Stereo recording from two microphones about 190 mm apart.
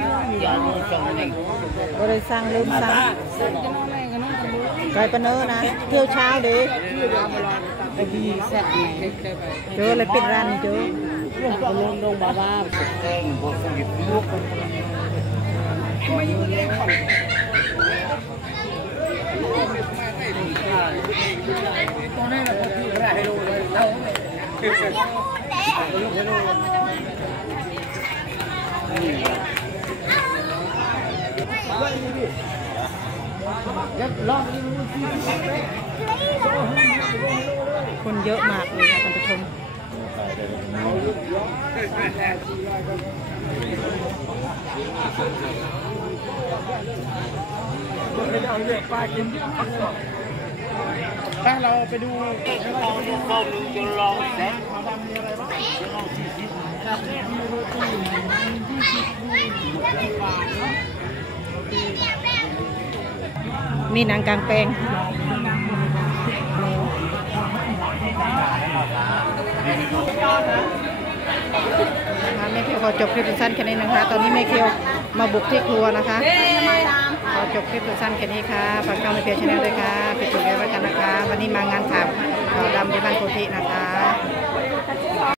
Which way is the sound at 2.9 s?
25° left (ahead or behind).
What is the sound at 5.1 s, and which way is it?
Speech, 20° right (ahead or behind).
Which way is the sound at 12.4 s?
45° right (ahead or behind).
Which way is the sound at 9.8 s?
15° right (ahead or behind).